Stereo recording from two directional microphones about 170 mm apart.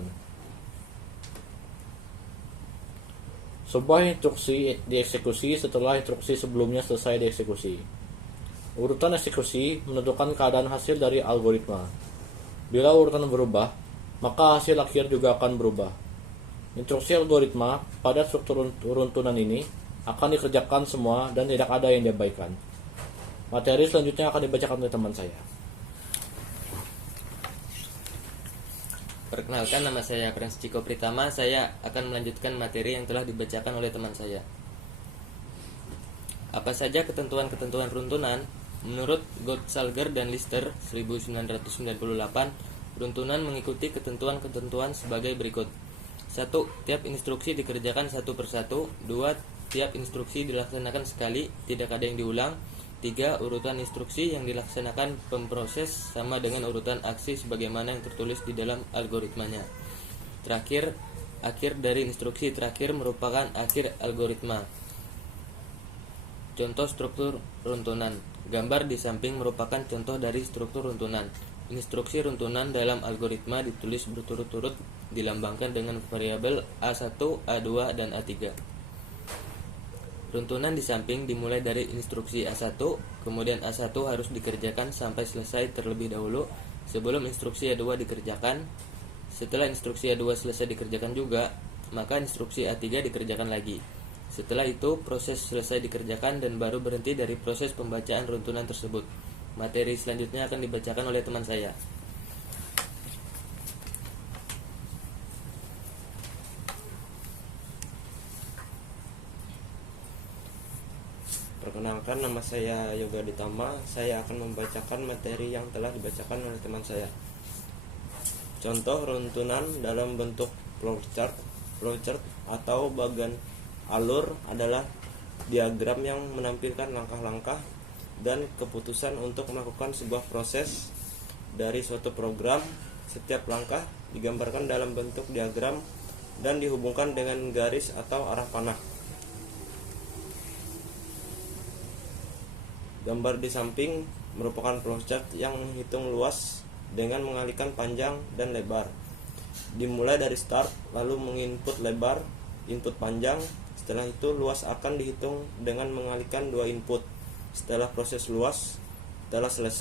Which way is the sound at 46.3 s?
40° left (ahead or behind).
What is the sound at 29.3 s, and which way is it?
Speech, 35° left (ahead or behind).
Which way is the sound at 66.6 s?
35° left (ahead or behind).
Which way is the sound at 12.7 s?
35° left (ahead or behind).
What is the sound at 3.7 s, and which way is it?
Speech, 35° left (ahead or behind).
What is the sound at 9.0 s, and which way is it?
Speech, 35° left (ahead or behind).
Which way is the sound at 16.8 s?
35° left (ahead or behind).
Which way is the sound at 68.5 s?
40° left (ahead or behind).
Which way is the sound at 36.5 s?
40° left (ahead or behind).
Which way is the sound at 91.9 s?
35° left (ahead or behind).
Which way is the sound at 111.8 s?
40° left (ahead or behind).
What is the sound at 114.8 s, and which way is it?
Speech, 45° left (ahead or behind).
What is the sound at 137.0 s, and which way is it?
Speech, 40° left (ahead or behind).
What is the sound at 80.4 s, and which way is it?
A man's voice, 35° left (ahead or behind).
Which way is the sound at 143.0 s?
40° left (ahead or behind).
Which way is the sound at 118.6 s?
40° left (ahead or behind).